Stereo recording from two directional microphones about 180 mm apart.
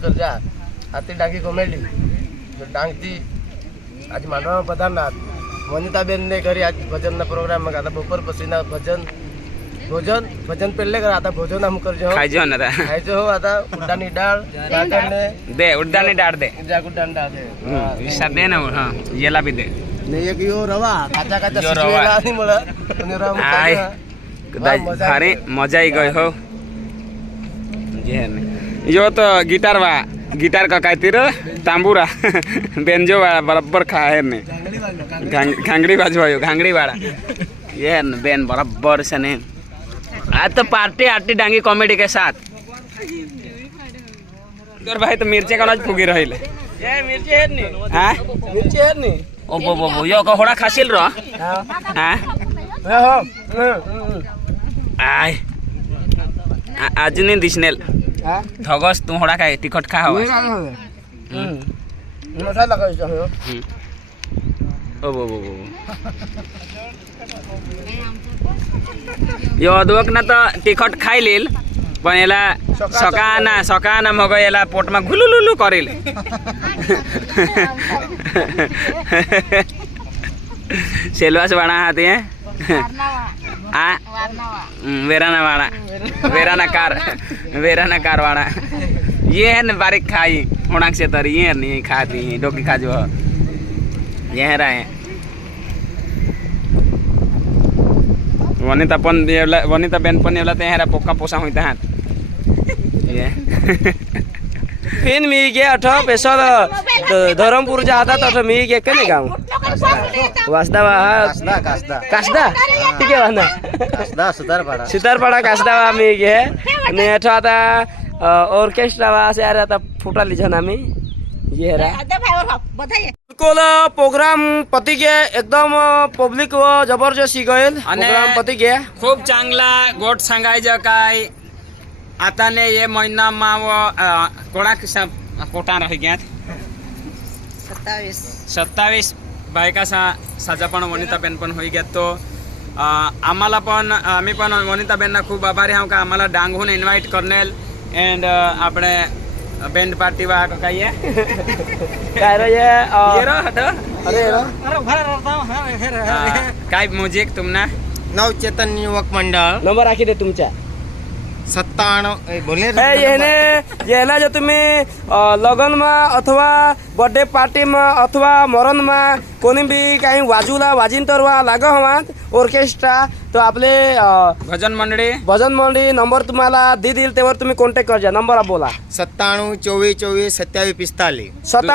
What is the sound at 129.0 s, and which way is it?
Speech, 30° right (ahead or behind).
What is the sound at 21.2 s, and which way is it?
A man's voice, 40° right (ahead or behind).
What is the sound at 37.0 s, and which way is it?
Speech, 40° left (ahead or behind).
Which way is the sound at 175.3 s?
20° left (ahead or behind).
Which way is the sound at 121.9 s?
35° left (ahead or behind).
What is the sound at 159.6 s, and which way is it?
A man's voice, 35° left (ahead or behind).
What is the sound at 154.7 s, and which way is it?
Speech, 40° right (ahead or behind).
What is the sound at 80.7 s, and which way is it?
Speech, 10° right (ahead or behind).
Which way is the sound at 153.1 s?
15° right (ahead or behind).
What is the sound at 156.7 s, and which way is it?
Speech, 5° right (ahead or behind).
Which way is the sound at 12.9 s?
10° right (ahead or behind).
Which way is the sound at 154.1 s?
20° left (ahead or behind).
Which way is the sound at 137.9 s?
20° right (ahead or behind).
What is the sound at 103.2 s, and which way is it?
Speech, 5° right (ahead or behind).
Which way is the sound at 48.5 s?
25° right (ahead or behind).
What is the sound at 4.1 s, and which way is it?
Speech, 15° right (ahead or behind).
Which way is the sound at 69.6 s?
5° right (ahead or behind).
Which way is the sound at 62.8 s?
10° right (ahead or behind).